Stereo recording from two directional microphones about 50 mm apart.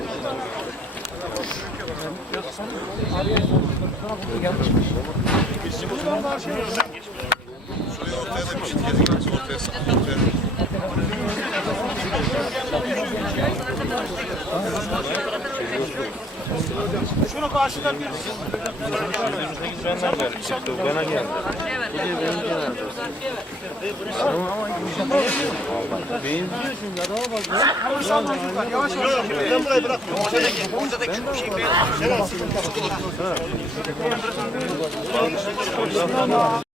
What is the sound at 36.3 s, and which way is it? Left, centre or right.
Speech, centre.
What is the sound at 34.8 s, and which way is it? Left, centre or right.
Speech, centre.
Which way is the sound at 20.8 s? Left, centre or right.
Left.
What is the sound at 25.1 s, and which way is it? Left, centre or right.
Speech, left.